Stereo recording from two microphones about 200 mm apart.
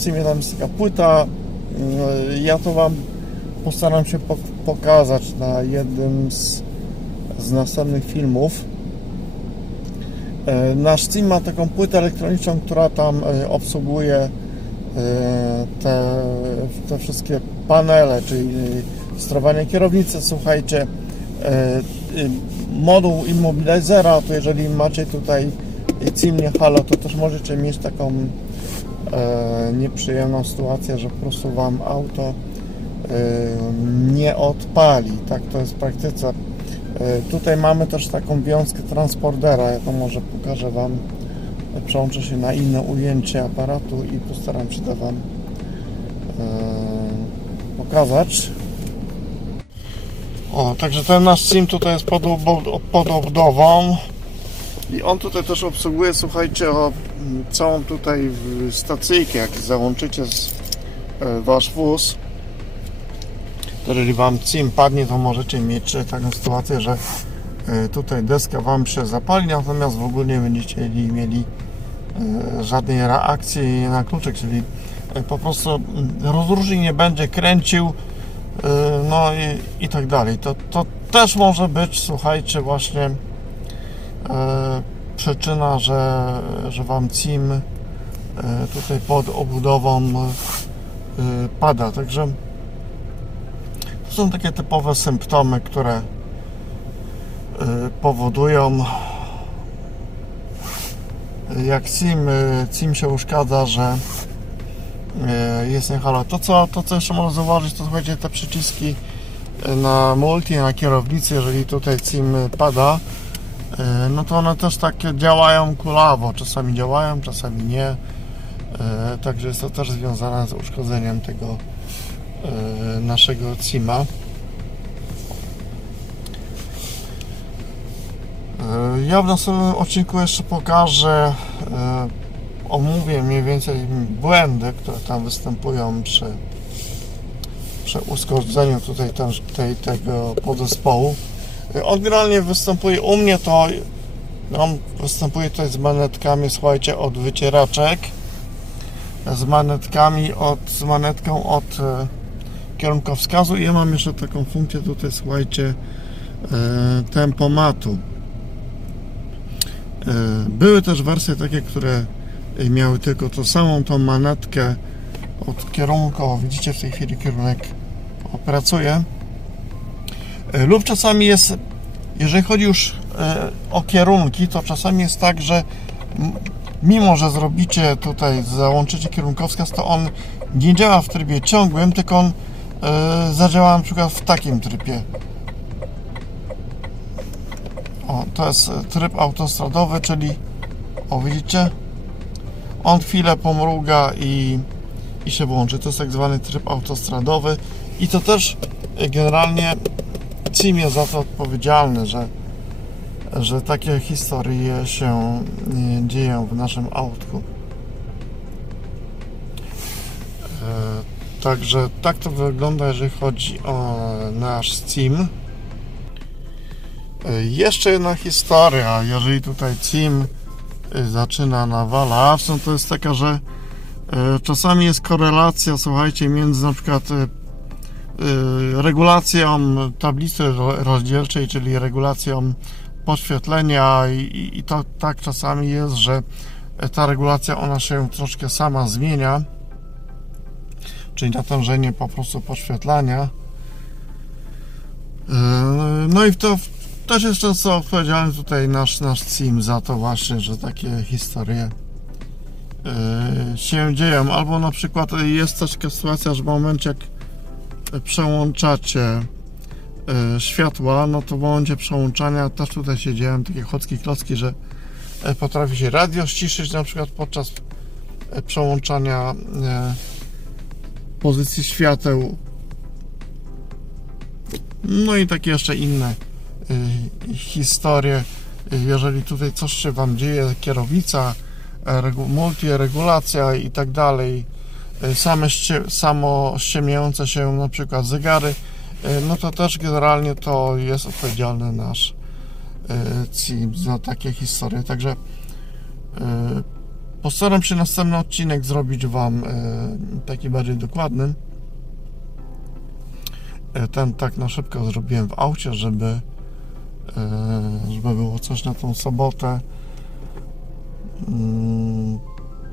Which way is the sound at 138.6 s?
Centre (ahead or behind).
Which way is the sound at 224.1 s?
Centre (ahead or behind).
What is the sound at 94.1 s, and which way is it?
Speech, 5° left (ahead or behind).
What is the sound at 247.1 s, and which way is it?
A man's voice, 5° right (ahead or behind).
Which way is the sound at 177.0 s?
5° left (ahead or behind).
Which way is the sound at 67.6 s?
Centre (ahead or behind).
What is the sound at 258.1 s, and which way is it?
A man's voice, centre (ahead or behind).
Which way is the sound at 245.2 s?
Centre (ahead or behind).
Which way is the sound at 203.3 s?
5° right (ahead or behind).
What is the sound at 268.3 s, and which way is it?
Speech, centre (ahead or behind).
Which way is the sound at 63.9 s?
Centre (ahead or behind).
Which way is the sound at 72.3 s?
Centre (ahead or behind).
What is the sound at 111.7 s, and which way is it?
Speech, 5° left (ahead or behind).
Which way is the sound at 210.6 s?
Centre (ahead or behind).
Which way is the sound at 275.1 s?
5° right (ahead or behind).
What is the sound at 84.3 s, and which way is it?
Speech, 5° left (ahead or behind).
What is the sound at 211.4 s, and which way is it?
A man's voice, centre (ahead or behind).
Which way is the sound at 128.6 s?
Centre (ahead or behind).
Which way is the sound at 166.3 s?
Centre (ahead or behind).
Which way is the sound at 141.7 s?
5° right (ahead or behind).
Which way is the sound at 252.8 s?
5° left (ahead or behind).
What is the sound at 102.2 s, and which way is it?
Speech, centre (ahead or behind).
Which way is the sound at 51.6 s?
5° right (ahead or behind).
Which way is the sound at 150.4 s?
20° left (ahead or behind).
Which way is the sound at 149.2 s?
5° left (ahead or behind).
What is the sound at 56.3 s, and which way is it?
Speech, 20° left (ahead or behind).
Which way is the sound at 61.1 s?
15° left (ahead or behind).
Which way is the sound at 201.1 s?
5° left (ahead or behind).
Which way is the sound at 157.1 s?
Centre (ahead or behind).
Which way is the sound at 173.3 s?
5° left (ahead or behind).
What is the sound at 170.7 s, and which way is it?
Speech, centre (ahead or behind).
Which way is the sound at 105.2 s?
Centre (ahead or behind).